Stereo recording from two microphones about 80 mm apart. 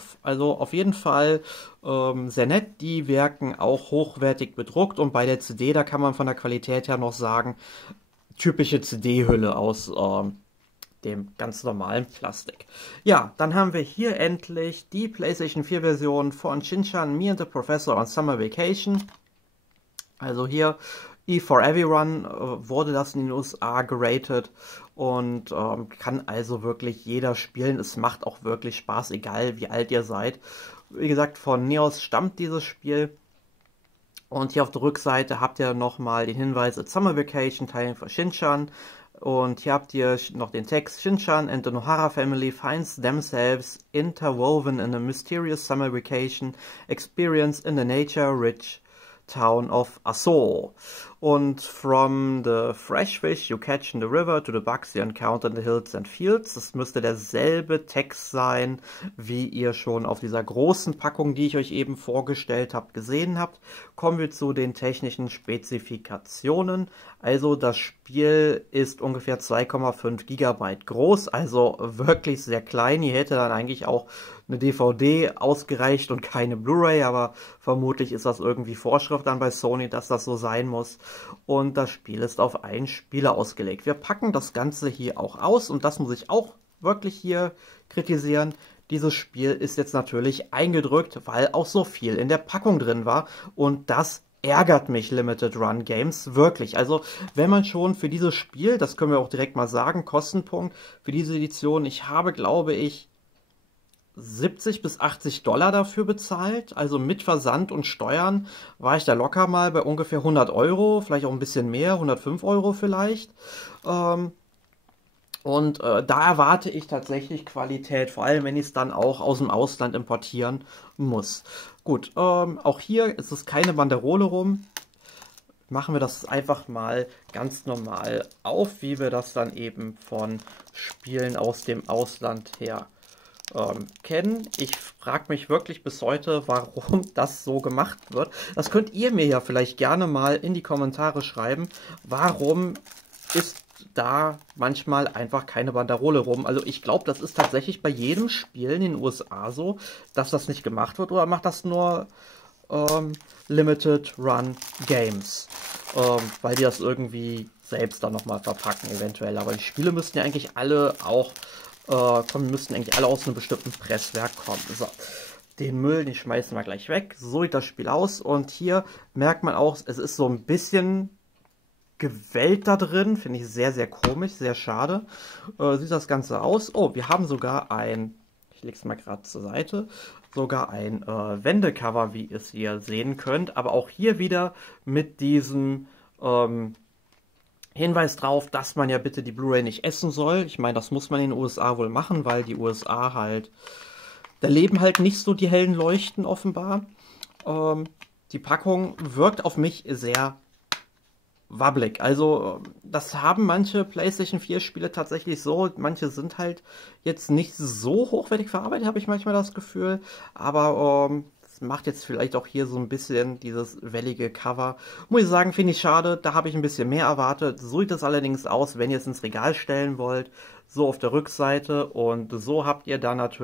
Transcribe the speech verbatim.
Also auf jeden Fall ähm, sehr nett. Die wirken auch hochwertig bedruckt und bei der C D, da kann man von der Qualität her noch sagen, typische C D-Hülle aus ähm, dem ganz normalen Plastik. Ja, dann haben wir hier endlich die PlayStation vier Version von Shin-Chan, Me and the Professor on Summer Vacation. Also hier E for Everyone äh, wurde das in den U S A geratet und ähm, kann also wirklich jeder spielen. Es macht auch wirklich Spaß, egal wie alt ihr seid. Wie gesagt, von Neos stammt dieses Spiel. Und hier auf der Rückseite habt ihr nochmal den Hinweis, Summer Vacation, Teilen für Shin-Chan. Und hier habt ihr noch den Text, Shin-Chan and the Nohara family finds themselves interwoven in a mysterious summer vacation experience in the nature-rich town of Aso. Und from the fresh fish you catch in the river to the bugs you encounter in the hills and fields. Das müsste derselbe Text sein, wie ihr schon auf dieser großen Packung, die ich euch eben vorgestellt habe, gesehen habt. Kommen wir zu den technischen Spezifikationen. Also das Spiel ist ungefähr zwei Komma fünf Gigabyte groß, also wirklich sehr klein. Hier hätte dann eigentlich auch eine D V D ausgereicht und keine Blu-ray, aber vermutlich ist das irgendwie Vorschrift dann bei Sony, dass das so sein muss. Und das Spiel ist auf einen Spieler ausgelegt. Wir packen das Ganze hier auch aus und das muss ich auch wirklich hier kritisieren. Dieses Spiel ist jetzt natürlich eingedrückt, weil auch so viel in der Packung drin war und das ärgert mich Limited Run Games wirklich. Also wenn man schon für dieses Spiel, das können wir auch direkt mal sagen, Kostenpunkt für diese Edition, ich habe glaube ich siebzig bis achtzig Dollar dafür bezahlt, also mit Versand und Steuern war ich da locker mal bei ungefähr hundert Euro, vielleicht auch ein bisschen mehr, hundertfünf Euro vielleicht. Ähm, und äh, da erwarte ich tatsächlich Qualität, vor allem wenn ich es dann auch aus dem Ausland importieren muss. Gut, ähm, auch hier ist es keine Banderole rum. Machen wir das einfach mal ganz normal auf, wie wir das dann eben von Spielen aus dem Ausland her Ähm, kennen. Ich frage mich wirklich bis heute, warum das so gemacht wird. Das könnt ihr mir ja vielleicht gerne mal in die Kommentare schreiben. Warum ist da manchmal einfach keine Banderole rum? Also ich glaube, das ist tatsächlich bei jedem Spiel in den U S A so, dass das nicht gemacht wird. Oder macht das nur ähm, Limited Run Games? Ähm, weil die das irgendwie selbst dann nochmal verpacken eventuell. Aber die Spiele müssten ja eigentlich alle auch Äh, kommen, müssten eigentlich alle aus einem bestimmten Presswerk kommen. So, den Müll, den schmeißen wir gleich weg. So sieht das Spiel aus. Und hier merkt man auch, es ist so ein bisschen gewellt da drin. Finde ich sehr, sehr komisch, sehr schade. Äh, sieht das Ganze aus. Oh, wir haben sogar ein, ich lege es mal gerade zur Seite, sogar ein äh, Wendecover, wie ihr es hier sehen könnt. Aber auch hier wieder mit diesem ähm, Hinweis drauf, dass man ja bitte die Blu-ray nicht essen soll. Ich meine, das muss man in den U S A wohl machen, weil die U S A halt, da leben halt nicht so die hellen Leuchten offenbar. Ähm, die Packung wirkt auf mich sehr wabbelig. Also das haben manche PlayStation vier Spiele tatsächlich so. Manche sind halt jetzt nicht so hochwertig verarbeitet, habe ich manchmal das Gefühl. Aber ähm, macht jetzt vielleicht auch hier so ein bisschen dieses wellige Cover. Muss ich sagen, finde ich schade. Da habe ich ein bisschen mehr erwartet. So sieht das allerdings aus, wenn ihr es ins Regal stellen wollt. So auf der Rückseite. Und so habt ihr dann natürlich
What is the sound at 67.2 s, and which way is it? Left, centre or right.
Speech, left.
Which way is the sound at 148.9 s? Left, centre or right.
Right.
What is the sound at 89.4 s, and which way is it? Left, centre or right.
Speech, left.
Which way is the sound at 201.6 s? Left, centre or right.
Left.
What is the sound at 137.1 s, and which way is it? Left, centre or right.
Speech, right.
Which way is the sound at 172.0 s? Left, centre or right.
Left.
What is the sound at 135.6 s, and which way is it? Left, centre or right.
Speech, centre.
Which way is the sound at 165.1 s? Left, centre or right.
Right.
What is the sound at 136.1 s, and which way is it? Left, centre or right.
Speech, centre.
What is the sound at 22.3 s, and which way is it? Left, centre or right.
Speech, left.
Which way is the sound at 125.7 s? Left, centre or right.
Left.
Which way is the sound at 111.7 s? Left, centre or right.
Left.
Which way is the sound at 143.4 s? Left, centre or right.
Right.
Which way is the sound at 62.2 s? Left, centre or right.
Left.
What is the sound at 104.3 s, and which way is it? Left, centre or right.
Speech, left.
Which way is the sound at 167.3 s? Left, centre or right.
Left.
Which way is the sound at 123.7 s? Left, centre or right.
Left.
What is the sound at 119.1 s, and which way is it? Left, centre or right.
Speech, left.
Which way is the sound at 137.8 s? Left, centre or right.
Right.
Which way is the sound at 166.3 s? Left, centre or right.
Centre.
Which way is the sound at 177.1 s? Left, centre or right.
Left.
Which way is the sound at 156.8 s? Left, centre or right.
Right.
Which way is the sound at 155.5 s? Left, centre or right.
Right.